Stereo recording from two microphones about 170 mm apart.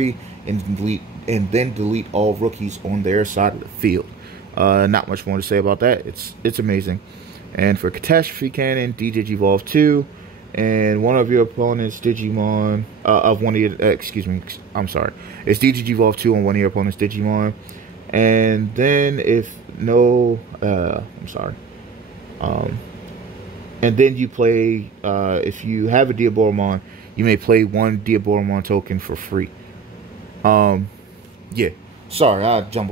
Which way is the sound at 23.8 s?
45° right (ahead or behind).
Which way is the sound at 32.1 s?
35° right (ahead or behind).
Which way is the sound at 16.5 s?
60° right (ahead or behind).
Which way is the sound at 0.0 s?
40° right (ahead or behind).